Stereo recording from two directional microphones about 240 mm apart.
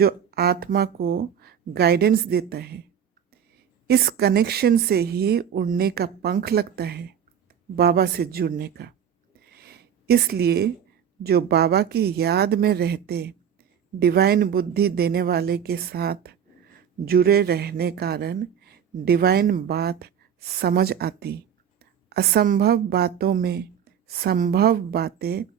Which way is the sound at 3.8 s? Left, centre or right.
Right.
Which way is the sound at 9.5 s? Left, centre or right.
Right.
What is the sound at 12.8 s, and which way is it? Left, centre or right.
Speech, right.